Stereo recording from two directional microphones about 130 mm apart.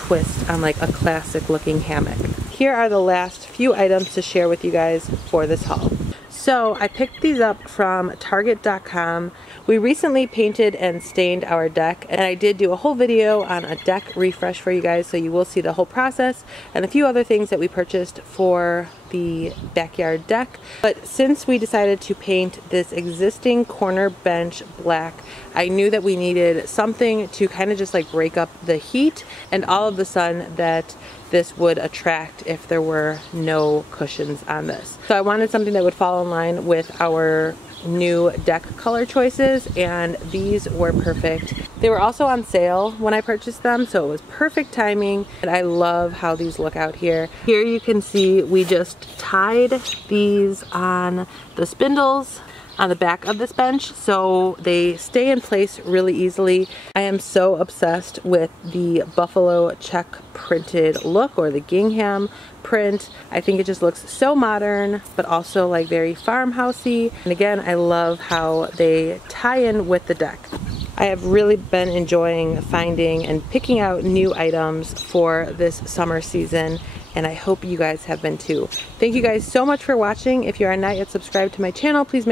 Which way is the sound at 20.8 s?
Centre (ahead or behind).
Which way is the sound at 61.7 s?
5° left (ahead or behind).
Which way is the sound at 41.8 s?
5° right (ahead or behind).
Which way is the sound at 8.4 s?
5° left (ahead or behind).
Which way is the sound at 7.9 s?
20° left (ahead or behind).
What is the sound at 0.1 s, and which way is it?
Speech, 5° right (ahead or behind).